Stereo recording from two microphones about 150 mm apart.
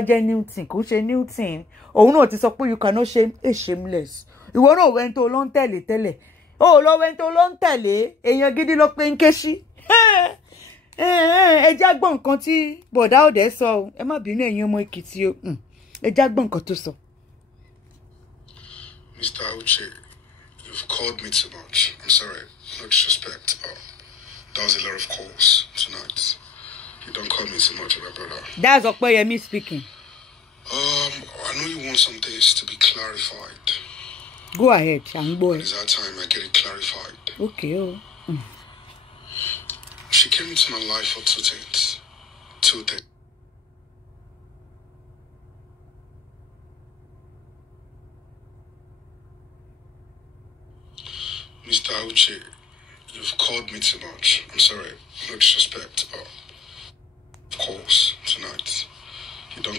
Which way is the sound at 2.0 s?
15° right (ahead or behind).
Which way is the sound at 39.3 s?
15° left (ahead or behind).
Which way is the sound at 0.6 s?
20° left (ahead or behind).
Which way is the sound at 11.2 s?
25° left (ahead or behind).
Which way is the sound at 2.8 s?
40° right (ahead or behind).